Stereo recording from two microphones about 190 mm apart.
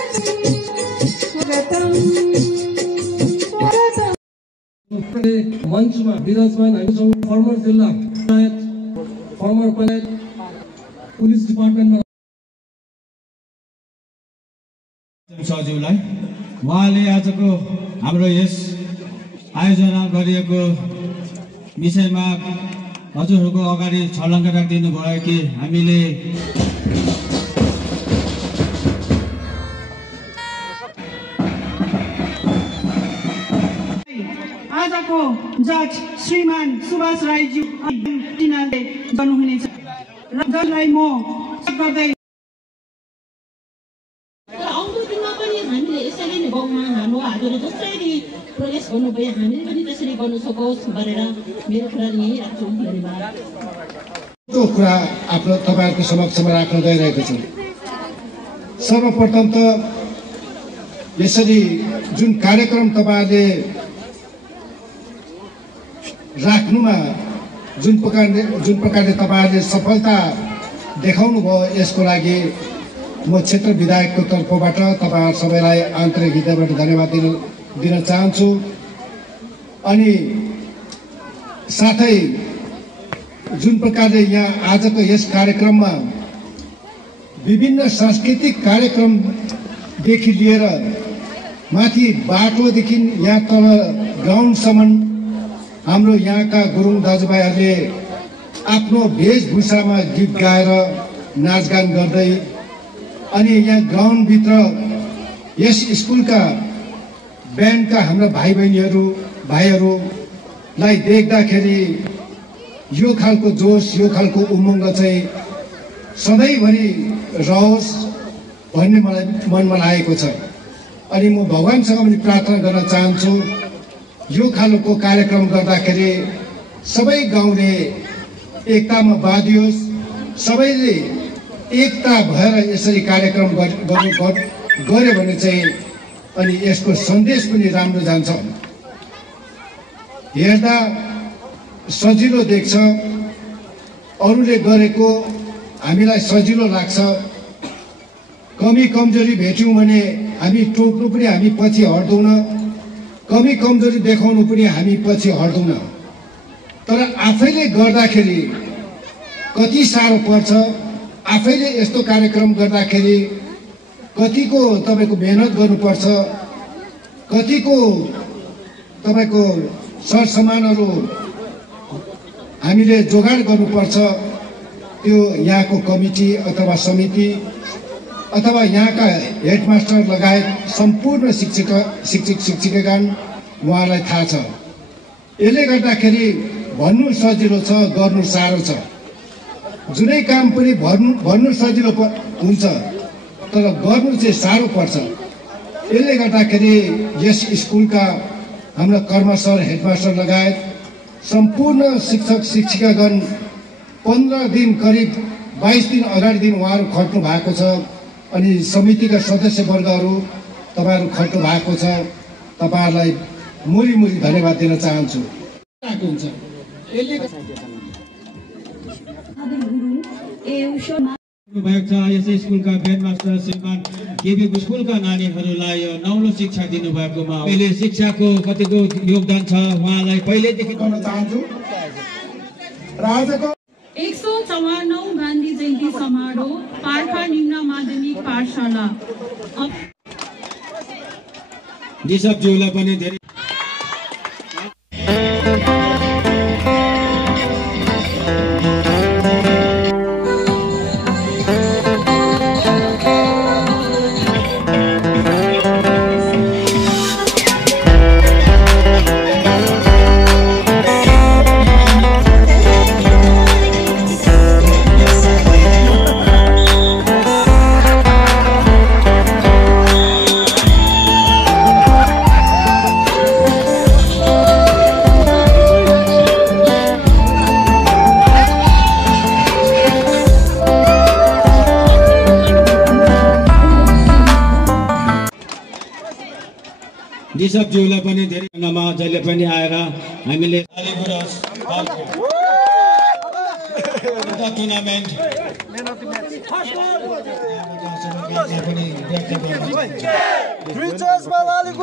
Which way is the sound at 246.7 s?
Centre (ahead or behind).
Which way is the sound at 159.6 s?
50° left (ahead or behind).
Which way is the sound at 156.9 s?
50° left (ahead or behind).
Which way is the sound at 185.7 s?
50° left (ahead or behind).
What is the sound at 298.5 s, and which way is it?
Speech, 55° left (ahead or behind).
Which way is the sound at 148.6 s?
50° left (ahead or behind).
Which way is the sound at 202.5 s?
50° left (ahead or behind).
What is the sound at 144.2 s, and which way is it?
A man's voice, 50° left (ahead or behind).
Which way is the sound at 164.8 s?
50° left (ahead or behind).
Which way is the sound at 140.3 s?
50° left (ahead or behind).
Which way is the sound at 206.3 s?
45° left (ahead or behind).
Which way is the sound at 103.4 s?
50° left (ahead or behind).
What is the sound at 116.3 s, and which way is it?
A man's voice, 50° left (ahead or behind).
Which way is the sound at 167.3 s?
55° left (ahead or behind).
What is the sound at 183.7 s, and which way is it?
A man's voice, 50° left (ahead or behind).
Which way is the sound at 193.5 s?
45° left (ahead or behind).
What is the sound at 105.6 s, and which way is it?
A man's voice, 50° left (ahead or behind).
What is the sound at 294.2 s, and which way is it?
Speech, 40° left (ahead or behind).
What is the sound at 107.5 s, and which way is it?
A man's voice, 55° left (ahead or behind).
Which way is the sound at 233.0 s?
5° left (ahead or behind).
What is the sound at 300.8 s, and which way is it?
Speech, 15° right (ahead or behind).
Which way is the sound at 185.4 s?
50° left (ahead or behind).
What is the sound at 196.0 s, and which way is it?
A man's voice, 50° left (ahead or behind).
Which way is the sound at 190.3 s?
45° left (ahead or behind).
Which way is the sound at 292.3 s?
35° right (ahead or behind).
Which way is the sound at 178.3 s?
50° left (ahead or behind).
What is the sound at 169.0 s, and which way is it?
A man's voice, 55° left (ahead or behind).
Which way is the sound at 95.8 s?
50° left (ahead or behind).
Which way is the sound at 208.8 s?
40° left (ahead or behind).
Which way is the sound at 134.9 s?
55° left (ahead or behind).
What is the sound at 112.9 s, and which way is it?
A man's voice, 55° left (ahead or behind).